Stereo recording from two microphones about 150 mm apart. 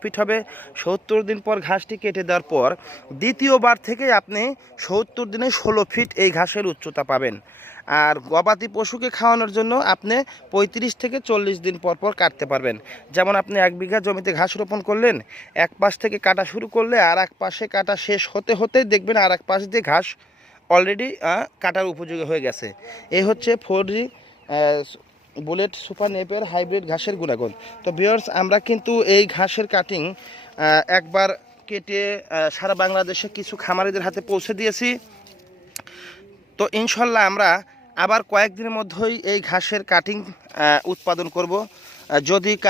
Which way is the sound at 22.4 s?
15° left (ahead or behind).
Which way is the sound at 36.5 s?
Centre (ahead or behind).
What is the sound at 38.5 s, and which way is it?
Speech, 15° left (ahead or behind).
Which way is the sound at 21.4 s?
Centre (ahead or behind).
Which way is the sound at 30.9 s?
Centre (ahead or behind).